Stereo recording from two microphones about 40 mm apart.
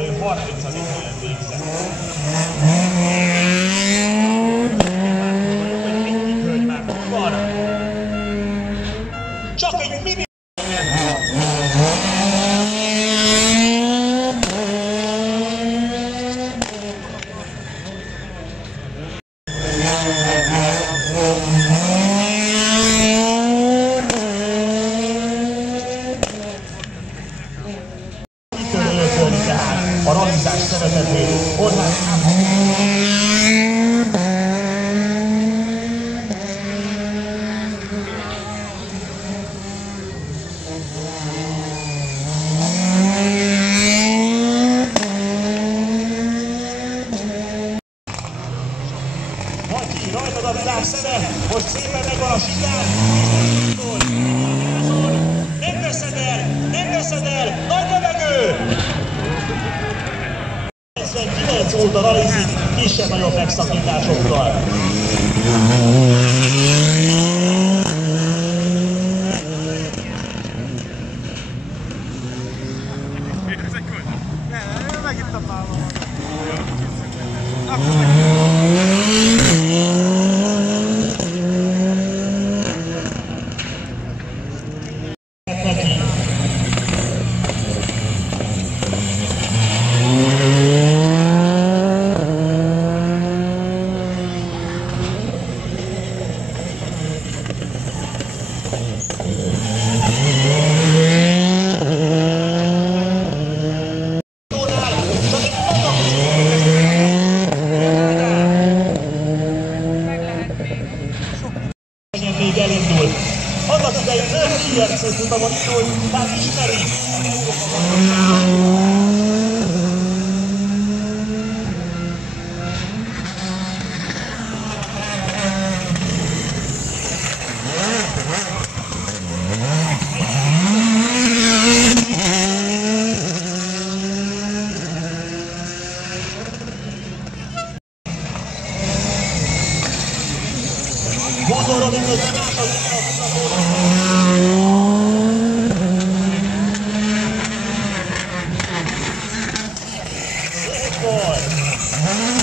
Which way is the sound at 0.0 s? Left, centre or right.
Right.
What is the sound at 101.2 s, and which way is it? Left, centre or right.
Vehicle, right.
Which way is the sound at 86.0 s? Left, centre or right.
Right.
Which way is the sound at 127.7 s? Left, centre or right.
Right.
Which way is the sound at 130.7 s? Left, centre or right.
Right.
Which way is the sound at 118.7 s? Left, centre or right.
Right.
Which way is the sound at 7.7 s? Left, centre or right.
Centre.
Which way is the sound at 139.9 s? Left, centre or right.
Right.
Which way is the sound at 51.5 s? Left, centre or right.
Right.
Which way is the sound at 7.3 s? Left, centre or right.
Right.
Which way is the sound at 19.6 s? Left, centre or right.
Centre.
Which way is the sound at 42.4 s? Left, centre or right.
Right.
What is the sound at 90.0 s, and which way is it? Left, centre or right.
Vehicle, centre.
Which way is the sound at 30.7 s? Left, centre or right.
Right.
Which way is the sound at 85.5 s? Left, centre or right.
Right.